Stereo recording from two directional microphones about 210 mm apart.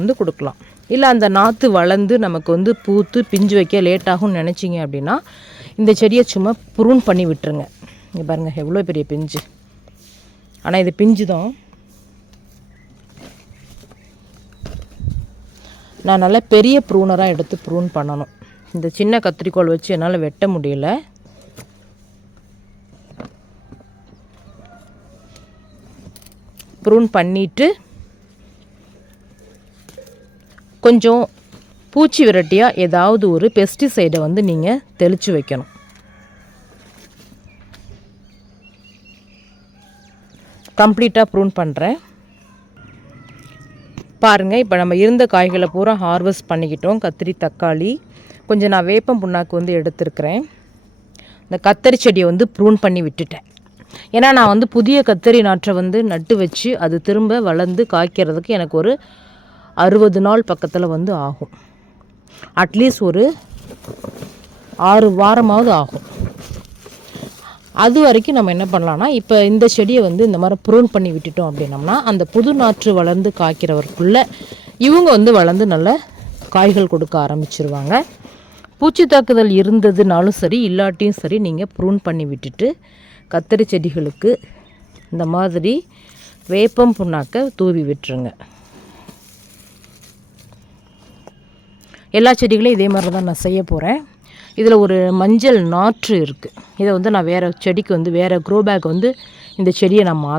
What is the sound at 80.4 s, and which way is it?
Speech, centre (ahead or behind).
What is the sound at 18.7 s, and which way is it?
Speech, 10° left (ahead or behind).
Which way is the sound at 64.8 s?
15° right (ahead or behind).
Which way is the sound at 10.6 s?
5° right (ahead or behind).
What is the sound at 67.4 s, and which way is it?
Speech, 25° right (ahead or behind).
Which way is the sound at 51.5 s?
5° right (ahead or behind).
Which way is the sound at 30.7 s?
Centre (ahead or behind).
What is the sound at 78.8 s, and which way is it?
Speech, centre (ahead or behind).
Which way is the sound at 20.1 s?
Centre (ahead or behind).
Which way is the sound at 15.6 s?
20° right (ahead or behind).